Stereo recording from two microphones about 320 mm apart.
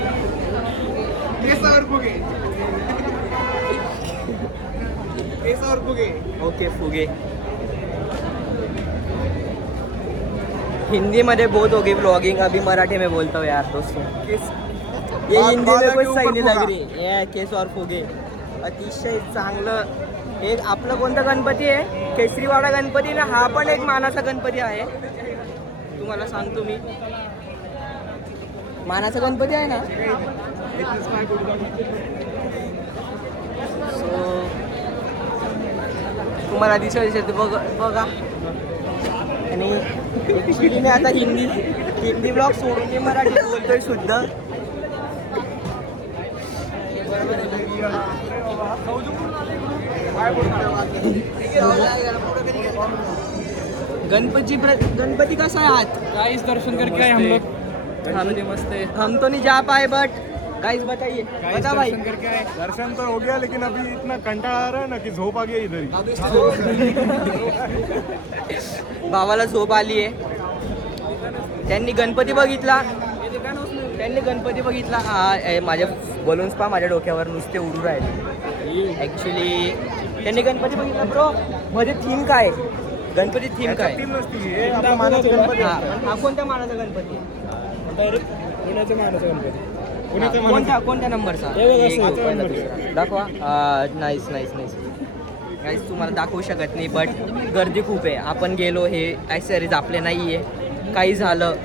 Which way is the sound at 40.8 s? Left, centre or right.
Centre.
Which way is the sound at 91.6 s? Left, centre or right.
Left.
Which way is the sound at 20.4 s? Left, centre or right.
Centre.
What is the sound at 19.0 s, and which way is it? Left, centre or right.
Speech, centre.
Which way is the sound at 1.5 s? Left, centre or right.
Right.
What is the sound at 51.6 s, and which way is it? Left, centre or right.
Speech, centre.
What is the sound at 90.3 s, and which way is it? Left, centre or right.
Speech, left.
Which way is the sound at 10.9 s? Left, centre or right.
Centre.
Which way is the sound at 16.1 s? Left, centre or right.
Centre.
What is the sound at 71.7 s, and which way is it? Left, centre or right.
Speech, centre.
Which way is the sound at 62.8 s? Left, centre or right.
Centre.